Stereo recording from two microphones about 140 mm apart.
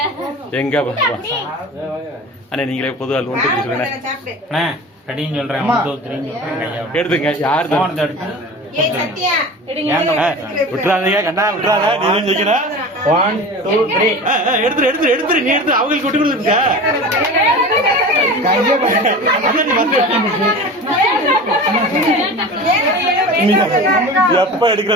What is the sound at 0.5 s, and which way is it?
A man's voice, 10° left (ahead or behind).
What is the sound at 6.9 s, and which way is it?
A man's voice, 5° left (ahead or behind).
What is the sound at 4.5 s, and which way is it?
A man's voice, 5° right (ahead or behind).